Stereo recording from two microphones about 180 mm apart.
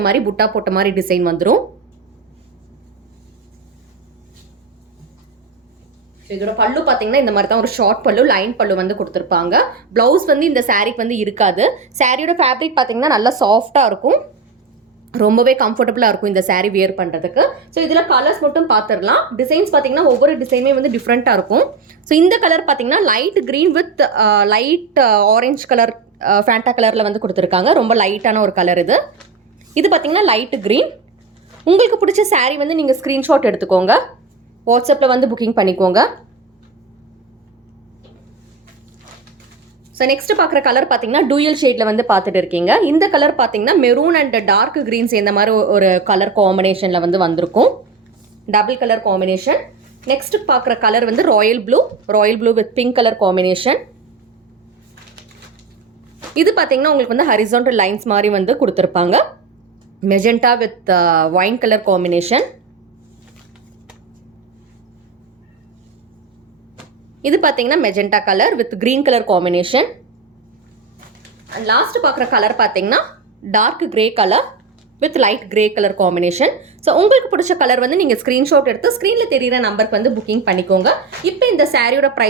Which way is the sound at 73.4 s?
45° right (ahead or behind).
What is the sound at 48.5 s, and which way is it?
A woman's voice, 50° right (ahead or behind).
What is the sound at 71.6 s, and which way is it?
A woman's voice, 60° right (ahead or behind).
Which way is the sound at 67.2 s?
45° right (ahead or behind).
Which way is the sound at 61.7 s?
45° right (ahead or behind).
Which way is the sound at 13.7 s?
40° right (ahead or behind).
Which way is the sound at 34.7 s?
40° right (ahead or behind).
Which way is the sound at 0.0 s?
60° right (ahead or behind).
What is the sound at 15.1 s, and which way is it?
Speech, 55° right (ahead or behind).